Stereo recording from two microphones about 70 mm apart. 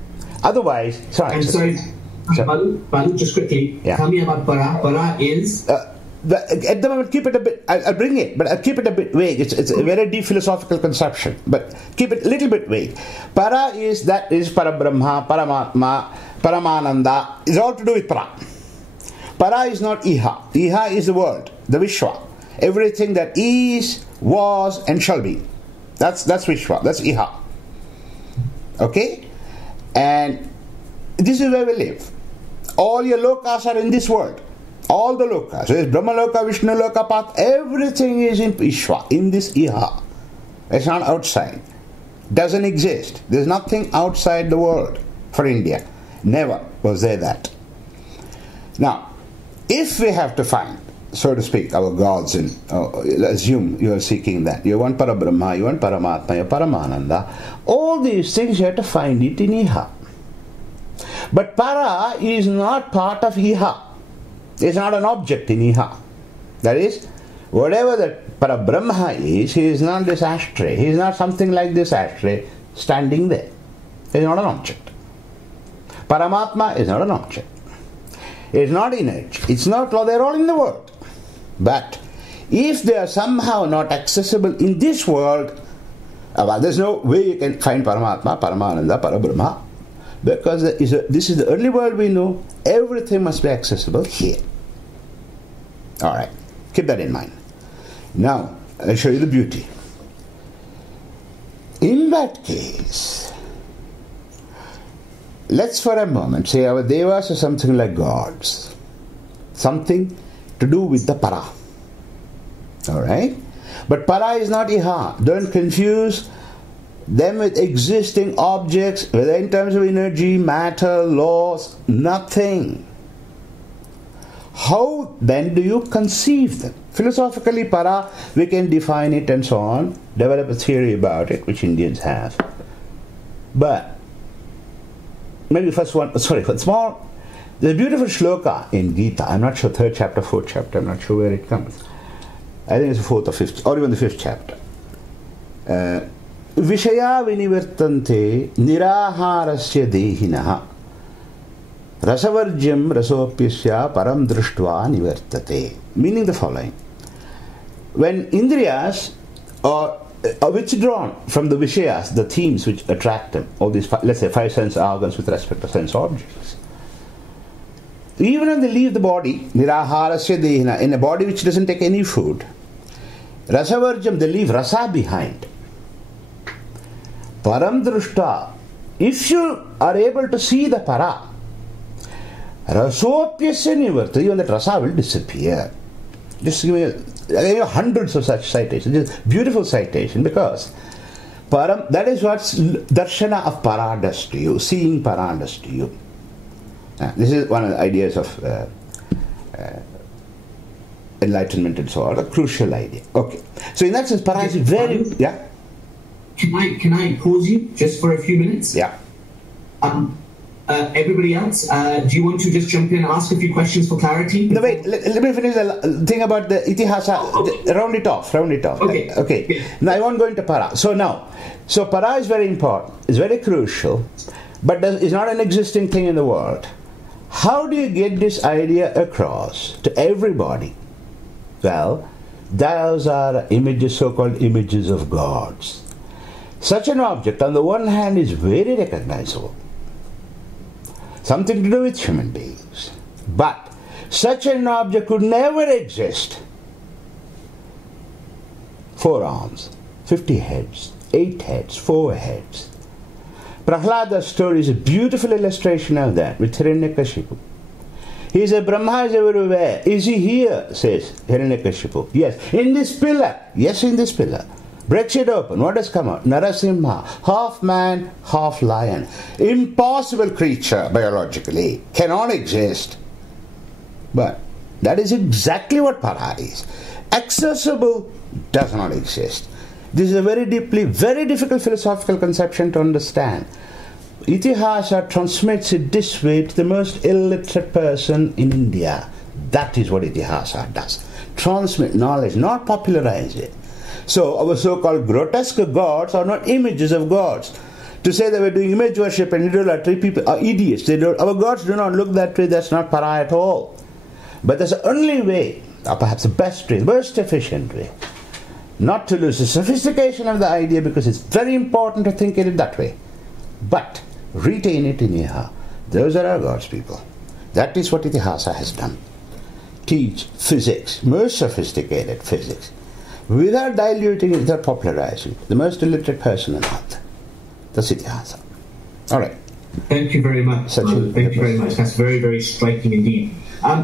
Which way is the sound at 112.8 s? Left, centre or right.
Centre.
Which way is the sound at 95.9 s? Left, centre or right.
Centre.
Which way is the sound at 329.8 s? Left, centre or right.
Centre.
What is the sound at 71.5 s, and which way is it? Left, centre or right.
Speech, centre.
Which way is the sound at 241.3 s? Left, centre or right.
Centre.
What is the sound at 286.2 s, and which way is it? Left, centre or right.
A man's voice, centre.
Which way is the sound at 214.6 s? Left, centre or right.
Centre.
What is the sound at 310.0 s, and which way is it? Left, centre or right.
Speech, centre.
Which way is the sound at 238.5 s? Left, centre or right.
Centre.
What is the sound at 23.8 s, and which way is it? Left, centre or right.
A man's voice, centre.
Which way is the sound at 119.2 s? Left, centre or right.
Centre.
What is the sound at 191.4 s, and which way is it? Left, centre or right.
Speech, centre.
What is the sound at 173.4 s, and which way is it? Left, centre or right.
A man's voice, centre.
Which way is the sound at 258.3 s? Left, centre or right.
Centre.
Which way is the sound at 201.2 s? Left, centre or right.
Centre.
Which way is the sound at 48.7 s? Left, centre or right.
Centre.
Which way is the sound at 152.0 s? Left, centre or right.
Centre.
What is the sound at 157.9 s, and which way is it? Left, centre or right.
A man's voice, centre.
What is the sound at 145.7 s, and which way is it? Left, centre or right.
Speech, centre.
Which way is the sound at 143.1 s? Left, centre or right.
Centre.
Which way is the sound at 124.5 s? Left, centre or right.
Centre.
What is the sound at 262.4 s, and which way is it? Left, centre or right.
A man's voice, centre.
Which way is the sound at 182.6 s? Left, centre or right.
Centre.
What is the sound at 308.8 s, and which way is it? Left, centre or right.
Speech, centre.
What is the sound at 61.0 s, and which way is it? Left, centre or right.
Speech, centre.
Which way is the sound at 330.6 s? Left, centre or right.
Centre.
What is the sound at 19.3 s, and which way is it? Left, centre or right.
Speech, centre.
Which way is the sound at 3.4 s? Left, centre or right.
Centre.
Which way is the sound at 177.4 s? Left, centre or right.
Centre.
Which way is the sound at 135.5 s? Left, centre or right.
Centre.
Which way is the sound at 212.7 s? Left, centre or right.
Centre.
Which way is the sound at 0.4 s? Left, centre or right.
Centre.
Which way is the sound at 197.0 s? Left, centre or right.
Centre.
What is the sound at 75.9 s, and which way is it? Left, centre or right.
Speech, centre.